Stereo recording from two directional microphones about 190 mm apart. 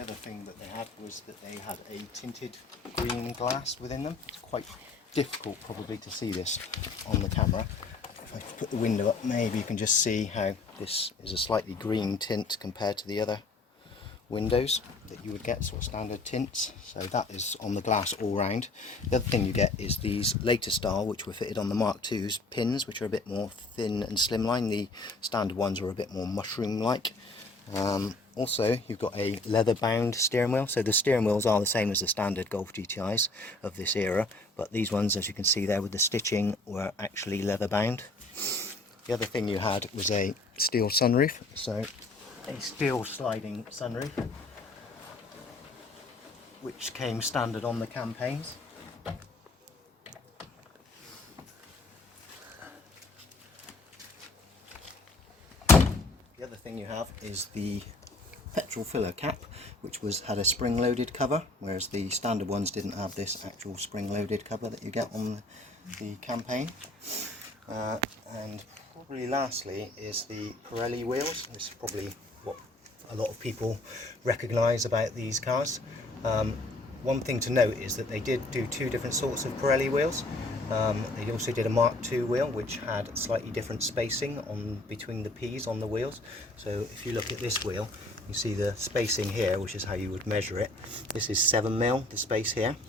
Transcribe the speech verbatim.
The other thing that they had was that they had a tinted green glass within them. It's quite difficult probably to see this on the camera. If I put the window up, maybe you can just see how this is a slightly green tint compared to the other windows that you would get, sort of standard tints. So that is on the glass all round. The other thing you get is these later style, which were fitted on the Mark twos, pins, which are a bit more thin and slimline. The standard ones were a bit more mushroom like. Um, also you've got a leather bound steering wheel, so the steering wheels are the same as the standard Golf G T Is of this era, but these ones, as you can see there with the stitching, were actually leather bound. The other thing you had was a steel sunroof, so a steel sliding sunroof, which came standard on the campaigns. The other thing you have is the petrol filler cap, which was had a spring-loaded cover, whereas the standard ones didn't have this actual spring-loaded cover that you get on the campaign. Uh, and probably lastly is the Pirelli wheels. This is probably what a lot of people recognise about these cars. Um, one thing to note is that they did do two different sorts of Pirelli wheels. Um, they also did a Mark two wheel, which had slightly different spacing on between the P's on the wheels. So if you look at this wheel, you see the spacing here, which is how you would measure it. This is seven mil, the space here,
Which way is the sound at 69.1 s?
35° right (ahead or behind).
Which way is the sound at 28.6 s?
10° left (ahead or behind).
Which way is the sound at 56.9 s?
35° right (ahead or behind).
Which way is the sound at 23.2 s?
25° left (ahead or behind).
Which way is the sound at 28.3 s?
30° left (ahead or behind).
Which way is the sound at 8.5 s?
45° left (ahead or behind).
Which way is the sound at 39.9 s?
40° left (ahead or behind).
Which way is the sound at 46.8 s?
Centre (ahead or behind).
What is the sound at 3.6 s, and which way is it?
Speech, 35° left (ahead or behind).